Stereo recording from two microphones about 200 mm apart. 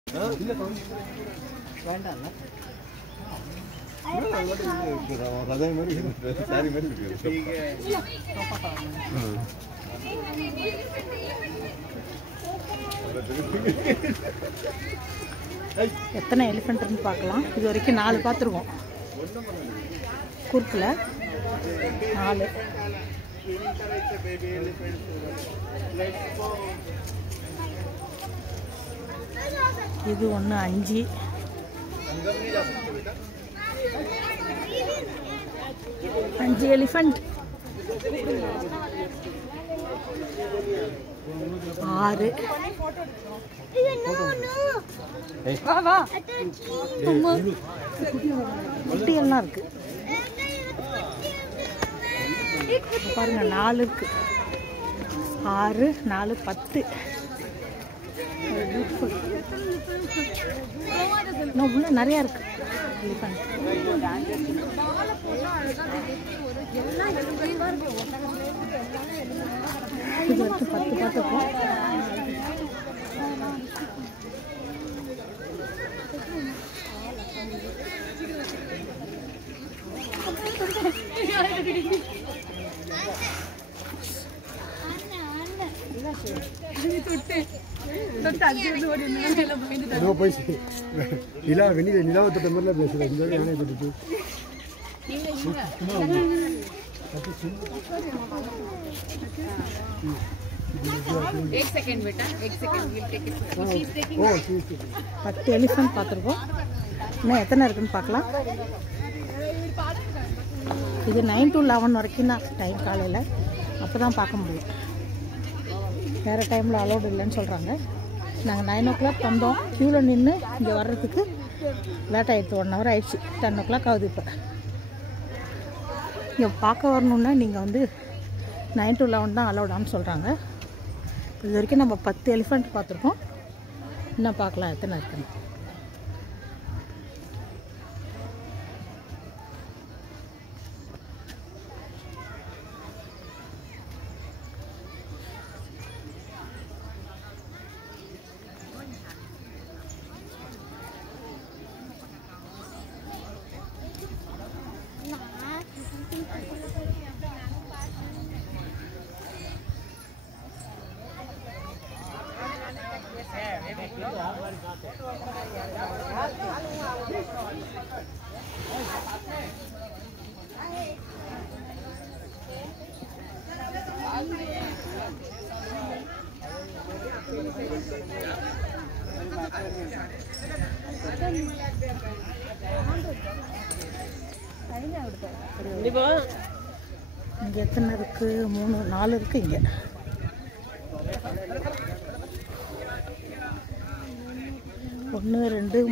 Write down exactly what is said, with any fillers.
எத்தனை எலிஃபென்ட்னு பார்க்கலாம். இது வரைக்கும் நாலு பார்த்துருக்கோம். குறுக்கில் நாலு. இது ஒன்று அஞ்சு. அஞ்சு எலிஃபென்ட். ஆறு. குட்டியெல்லாம் இருக்கு பாருங்க. நாலு இருக்கு. ஆறு நாலு பத்து. உள்ள நிறைய இருக்கு எலிஃபென்ட். இது வரைக்கும் பத்து பார்த்துப்போம். பத்து எலிஃபென்ட் பார்த்துருக்கோம். இன்னும் எத்தனை இருக்குன்னு பார்க்கலாம். இது நைன் டு லெவன் வரைக்கும் தான் டைம் காலையில். அப்போ தான் பார்க்க முடியும். வேறு டைமில் அலோடு இல்லைன்னு சொல்கிறாங்க. நாங்கள் நைன் ஓ கிளாக் வந்தோம். க்யூவில் நின்று இங்கே வர்றதுக்கு லேட் ஆகிடுச்சு. ஒன் ஹவர் ஆகிடுச்சு. டென் ஓ கிளாக் ஆகுது. இப்போ இங்கே பார்க்க வரணுன்னா நீங்கள் வந்து நைன் டு லெவன் தான் அலோடான்னு சொல்கிறாங்க. இது வரைக்கும் நம்ம பத்து எலிஃபெண்ட் பார்த்துருக்கோம். இன்னும் பார்க்கலாம் எத்தனை இருக்குன்னு. இங்கே எத்தனை இருக்கு? மூணு நாலு இருக்கு. இங்கே ஒன்று ரெண்டு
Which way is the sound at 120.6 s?
25° left (ahead or behind).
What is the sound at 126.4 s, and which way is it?
A woman's voice, 5° left (ahead or behind).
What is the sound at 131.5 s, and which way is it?
Speech, 10° left (ahead or behind).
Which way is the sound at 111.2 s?
25° left (ahead or behind).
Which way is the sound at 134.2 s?
25° left (ahead or behind).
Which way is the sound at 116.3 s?
25° left (ahead or behind).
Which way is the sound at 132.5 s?
25° left (ahead or behind).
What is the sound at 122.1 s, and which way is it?
Speech, 20° left (ahead or behind).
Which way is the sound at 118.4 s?
20° left (ahead or behind).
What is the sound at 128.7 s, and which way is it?
Speech, 20° left (ahead or behind).